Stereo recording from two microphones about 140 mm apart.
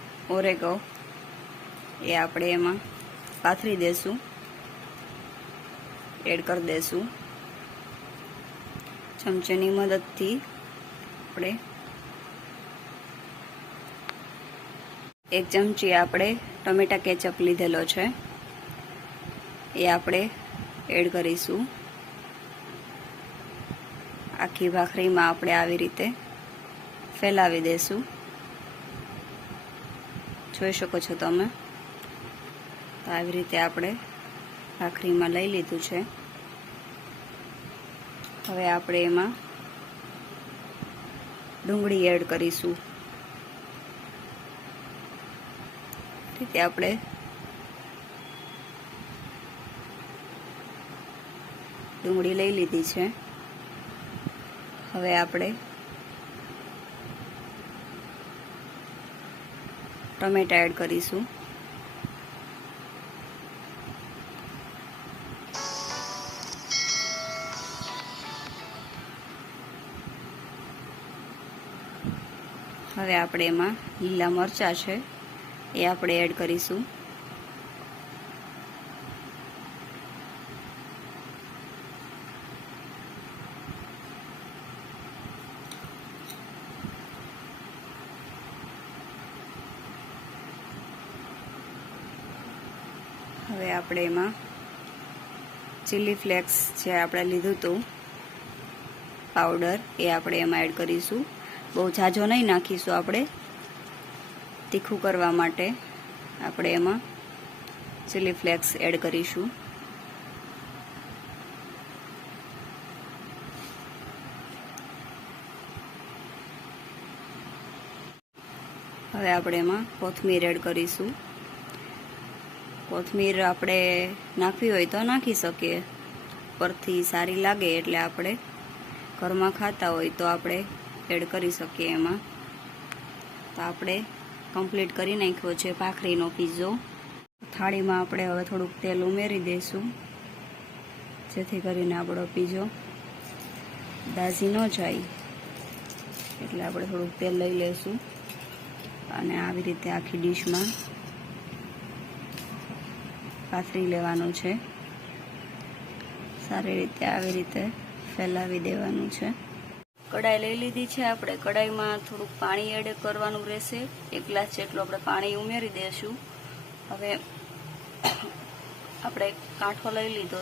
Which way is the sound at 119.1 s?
Centre (ahead or behind).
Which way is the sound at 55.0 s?
20° right (ahead or behind).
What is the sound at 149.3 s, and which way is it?
Speech, centre (ahead or behind).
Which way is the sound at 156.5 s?
5° right (ahead or behind).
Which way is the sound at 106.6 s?
5° right (ahead or behind).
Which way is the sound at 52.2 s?
10° right (ahead or behind).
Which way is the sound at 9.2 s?
Centre (ahead or behind).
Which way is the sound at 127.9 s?
5° left (ahead or behind).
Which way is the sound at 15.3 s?
Centre (ahead or behind).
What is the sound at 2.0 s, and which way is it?
A woman's voice, 5° left (ahead or behind).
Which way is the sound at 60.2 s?
5° right (ahead or behind).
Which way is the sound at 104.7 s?
Centre (ahead or behind).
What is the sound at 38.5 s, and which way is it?
Speech, 30° right (ahead or behind).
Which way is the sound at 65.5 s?
Centre (ahead or behind).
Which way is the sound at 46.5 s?
Centre (ahead or behind).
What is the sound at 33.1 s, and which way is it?
A woman's voice, 10° left (ahead or behind).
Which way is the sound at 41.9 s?
10° right (ahead or behind).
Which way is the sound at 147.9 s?
45° right (ahead or behind).